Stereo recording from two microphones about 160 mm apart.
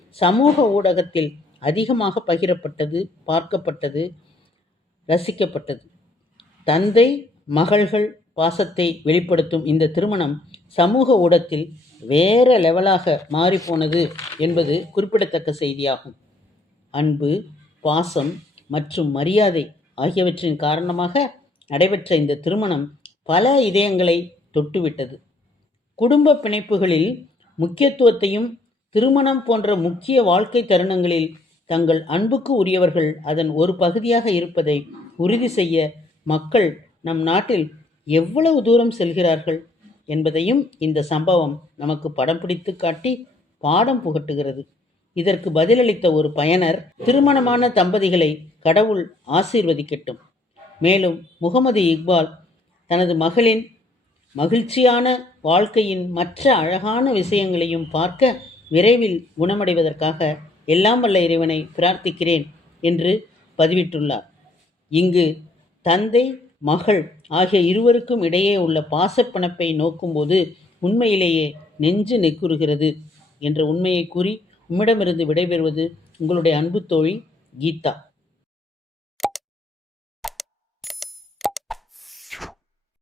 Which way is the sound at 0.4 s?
20° left (ahead or behind).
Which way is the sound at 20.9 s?
35° left (ahead or behind).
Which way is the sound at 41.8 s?
35° left (ahead or behind).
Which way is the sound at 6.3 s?
35° left (ahead or behind).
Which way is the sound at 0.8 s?
40° left (ahead or behind).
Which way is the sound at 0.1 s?
35° left (ahead or behind).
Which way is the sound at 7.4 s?
35° left (ahead or behind).